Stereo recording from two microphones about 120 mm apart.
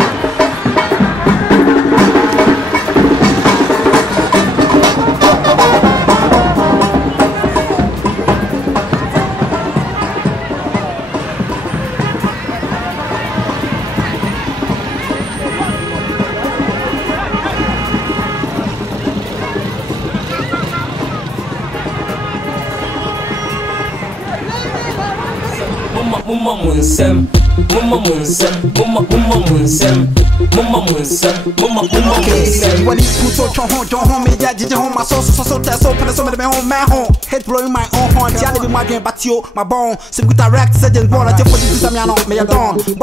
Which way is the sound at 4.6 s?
35° right (ahead or behind).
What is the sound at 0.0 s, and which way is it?
Music, 5° left (ahead or behind).